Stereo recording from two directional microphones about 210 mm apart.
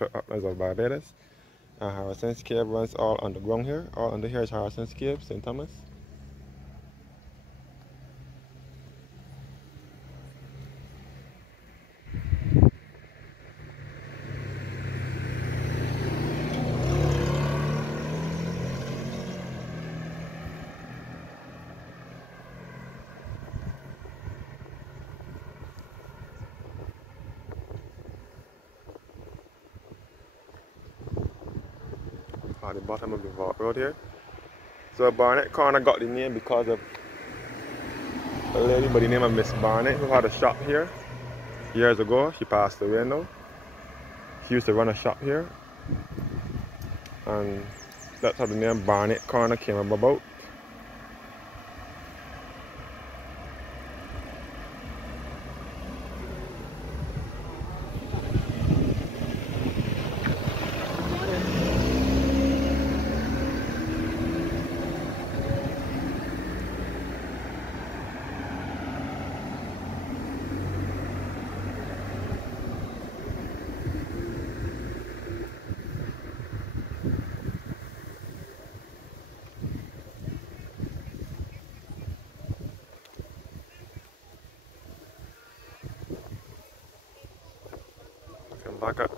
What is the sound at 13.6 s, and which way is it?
Vehicle, 50° left (ahead or behind).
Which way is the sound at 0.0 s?
5° right (ahead or behind).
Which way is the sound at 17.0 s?
Centre (ahead or behind).